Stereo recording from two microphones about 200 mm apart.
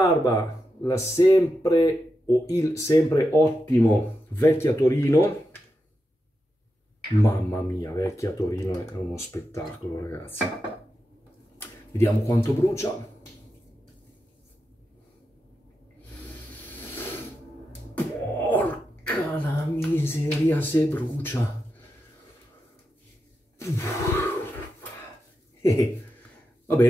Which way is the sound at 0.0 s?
15° left (ahead or behind).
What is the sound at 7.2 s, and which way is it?
Speech, 15° left (ahead or behind).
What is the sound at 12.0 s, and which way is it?
Speech, 15° left (ahead or behind).